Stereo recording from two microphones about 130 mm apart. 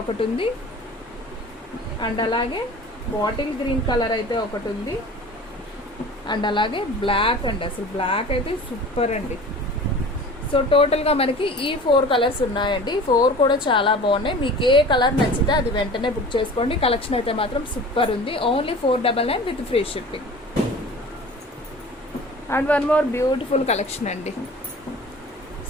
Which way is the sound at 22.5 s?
10° left (ahead or behind).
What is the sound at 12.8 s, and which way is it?
A woman's voice, 35° left (ahead or behind).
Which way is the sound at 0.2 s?
40° left (ahead or behind).